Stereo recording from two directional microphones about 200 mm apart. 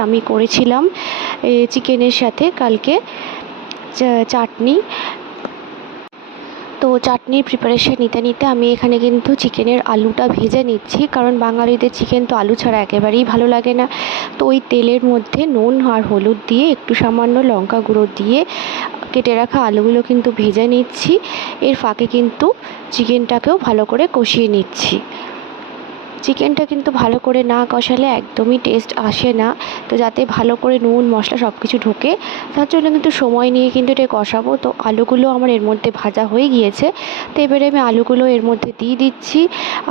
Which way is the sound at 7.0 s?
55° right (ahead or behind).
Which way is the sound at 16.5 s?
60° right (ahead or behind).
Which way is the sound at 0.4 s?
55° right (ahead or behind).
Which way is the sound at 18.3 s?
60° right (ahead or behind).